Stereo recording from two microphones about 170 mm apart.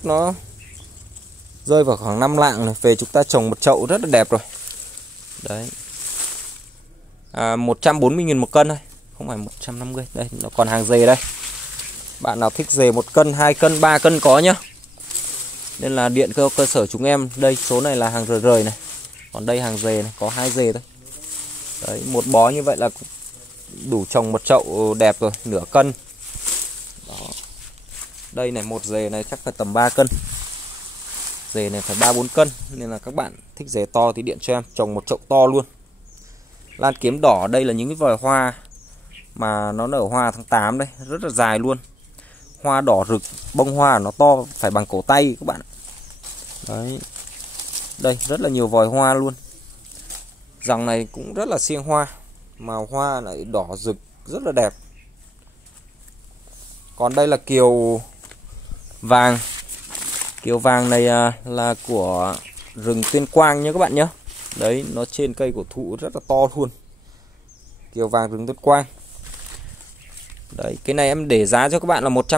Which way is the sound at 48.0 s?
20° left (ahead or behind).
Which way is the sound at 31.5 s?
10° left (ahead or behind).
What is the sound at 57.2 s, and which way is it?
Speech, 20° right (ahead or behind).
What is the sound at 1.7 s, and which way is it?
Speech, 25° right (ahead or behind).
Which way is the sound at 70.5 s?
5° right (ahead or behind).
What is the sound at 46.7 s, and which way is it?
Speech, 20° left (ahead or behind).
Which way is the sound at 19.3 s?
Centre (ahead or behind).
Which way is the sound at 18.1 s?
15° left (ahead or behind).